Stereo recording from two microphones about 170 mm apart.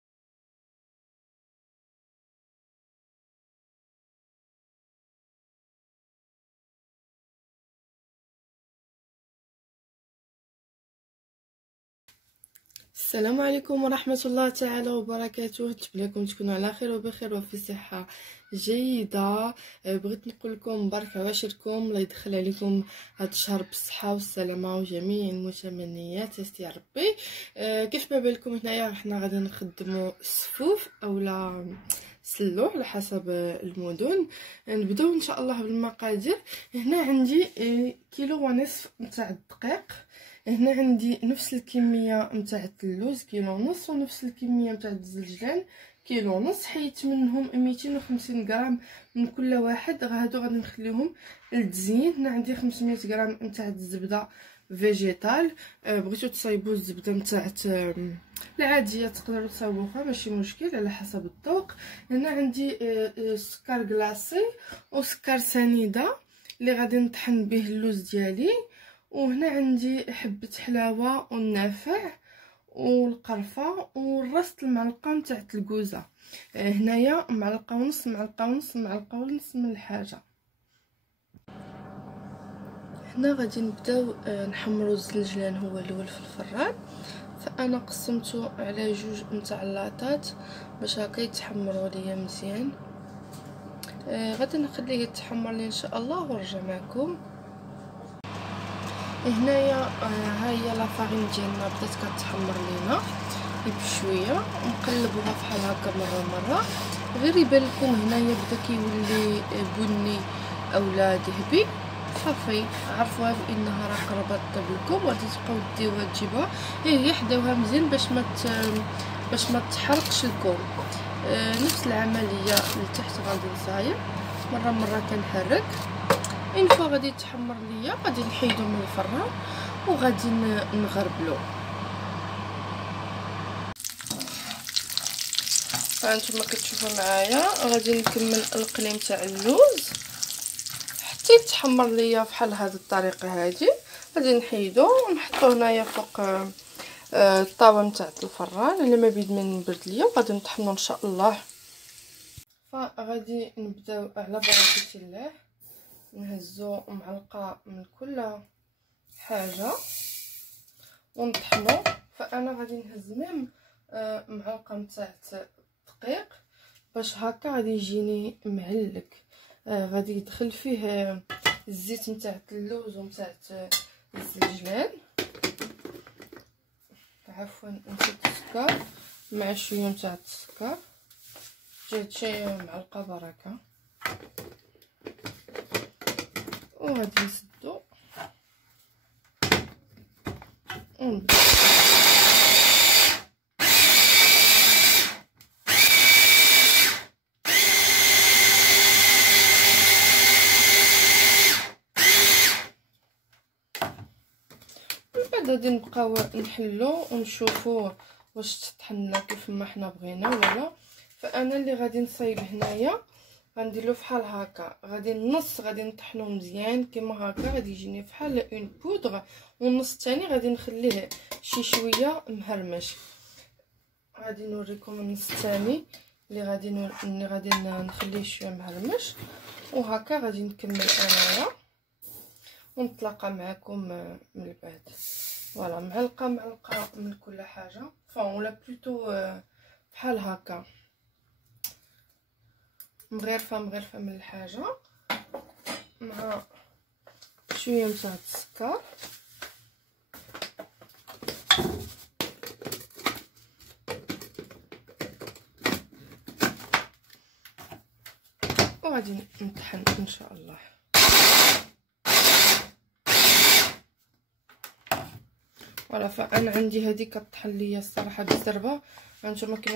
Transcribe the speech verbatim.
السلام عليكم ورحمة الله تعالى وبركاته. نتمنى لكم تكونوا على خير وبخير وفي صحة جيدة. بغيت نقول لكم بركة وعشركم، الله يدخل عليكم هذا الشهر بالصحة والسلامة وجميع المتمنيات يا ربي. كيف ما بالكم هنايا حنا غادي نخدموا الصفوف اولا سلوح على حسب المدن. نبداو ان شاء الله بالمقادير. هنا عندي كيلو ونصف نتاع الدقيق، هنا عندي نفس الكميه نتاع اللوز كيلو ونص، ونفس الكميه نتاع الزلجلان كيلو ونص، حيت منهم مئتين وخمسين غرام من كل واحد. هادو غادي نخليهم للتزيين. هنا عندي خمسمية غرام نتاع الزبده فيجيتال. بغيتو تصايبوا الزبده نتاع العاديه تقدروا تصايبوها ماشي مشكل على حسب الذوق. هنا عندي سكر كلاصي وسكر سنيده اللي غادي نطحن به اللوز ديالي، وهنا عندي حبه حلاوه والنافع والقرفه والرص المعلقه نتاع الكوزه. هنايا معلقه ونص معلقه ونص معلقه ونص من الحاجه. هنا غادي نبداو نحمروا الزلجلان هو الاول في الفران، فانا قسمته على جوج نتاع اللاطات باش هكا يتحمروا ليا مزيان. آه غادي نخليه يتحمر لي ان شاء الله ونرجع معكم. هنايا آه ها هي لا فارين ديالنا بدات كتحمر لينا بشويه، نقلبوها بحال هكا مره مره. غير يبان لكم هنايا بدا كيولي بني اولا ذهبي، صافي عرفوها بانها راه قربت طيب لكم، وغادي تبقاو ديوها تجيبوها هي حداوها مزيان باش ما باش ما تحرقش لكم. آه نفس العمليه لتحت غادي نصايب مره مره كنحرك. اين فوا غادي يتحمر ليا غادي نحيدو من الفران وغادي نغربلو. هانتوما كتشوفوا معايا غادي نكمل القليم تاع اللوز حتى يتحمر ليا بحال هذه الطريقه هذه. غادي نحيدو ونحطو هنايا فوق الطاوه نتاع الفران على ما بيد من نبرد ليا، وغادي نطحنو ان شاء الله. فغادي نبداو على بركه الله نهزو معلقه من كل حاجه ونطحنو. فانا غادي نهز ميم معلقه نتاع الدقيق باش هكا غادي يجيني معلك. آه غادي يدخل فيه الزيت نتاع اللوز ونتاع الزلجلان، عفوا نسيت السكر مع شويه نتاع السكر، جات شي معلقه بركه. وغادي نسدو ونبداو. غادي نبقاو نحلو ونشوفوا واش تطحن كيف ما حنا بغينا ولا لا. فانا اللي غادي نصايب هنايا غنديرلو فحال هكا، غادي النص غادي نطحنو مزيان كيما هكا غادي يجيني فحال اون بودغ، والنص الثاني غادي نخليه شي شويه مهرمش. غادي نوريكم النص الثاني اللي غادي نور... اللي غادي نخليه شويه مهرمش، وهكا غادي نكمل انايا ونتلاقى معكم من البعد. فوالا معلقه معلقه من كل حاجه، فون ولا بلوتو بحال هكا مغرفه مغرفه من الحاجه مع شويه نتاع السكر. وغادي نطحن ان شاء الله. فوالا فانا عندي هذه كطحن ليا الصراحه بالزربه. هانتوما كيما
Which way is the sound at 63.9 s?
55° right (ahead or behind).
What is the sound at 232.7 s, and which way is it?
Speech, 35° right (ahead or behind).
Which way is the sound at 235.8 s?
25° right (ahead or behind).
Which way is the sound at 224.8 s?
35° right (ahead or behind).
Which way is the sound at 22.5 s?
40° right (ahead or behind).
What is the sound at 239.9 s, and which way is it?
Speech, 40° right (ahead or behind).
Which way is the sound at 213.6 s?
40° right (ahead or behind).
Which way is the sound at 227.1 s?
35° right (ahead or behind).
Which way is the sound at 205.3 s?
40° right (ahead or behind).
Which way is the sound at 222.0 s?
40° right (ahead or behind).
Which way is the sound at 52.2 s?
60° right (ahead or behind).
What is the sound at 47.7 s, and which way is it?
Speech, 60° right (ahead or behind).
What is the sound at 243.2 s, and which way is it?
Speech, 40° right (ahead or behind).